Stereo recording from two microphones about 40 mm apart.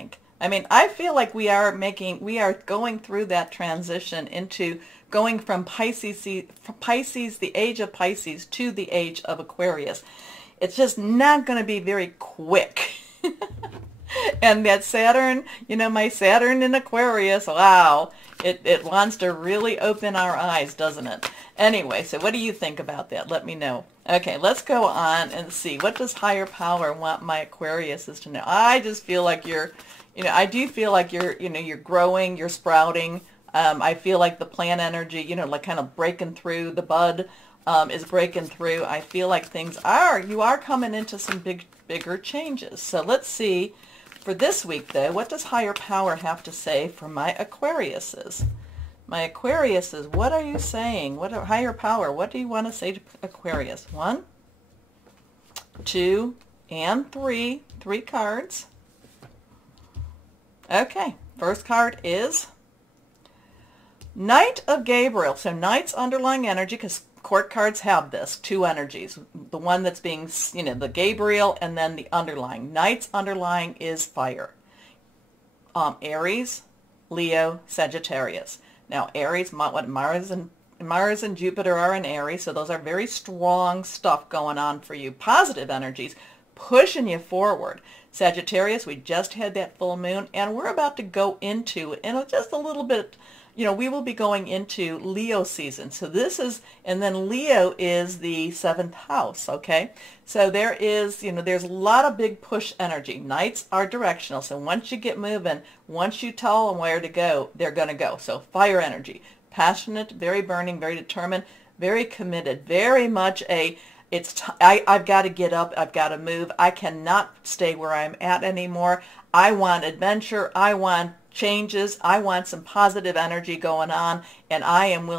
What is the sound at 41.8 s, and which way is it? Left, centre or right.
Speech, centre.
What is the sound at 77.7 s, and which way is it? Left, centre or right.
Speech, centre.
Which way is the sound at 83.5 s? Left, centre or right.
Centre.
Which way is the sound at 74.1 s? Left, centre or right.
Centre.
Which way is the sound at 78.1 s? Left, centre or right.
Centre.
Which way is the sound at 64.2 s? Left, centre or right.
Centre.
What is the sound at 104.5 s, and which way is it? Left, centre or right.
Speech, centre.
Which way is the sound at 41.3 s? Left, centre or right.
Centre.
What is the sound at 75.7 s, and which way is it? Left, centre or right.
Speech, centre.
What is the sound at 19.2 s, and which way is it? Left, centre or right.
Speech, centre.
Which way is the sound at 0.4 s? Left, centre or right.
Centre.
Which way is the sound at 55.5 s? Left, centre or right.
Centre.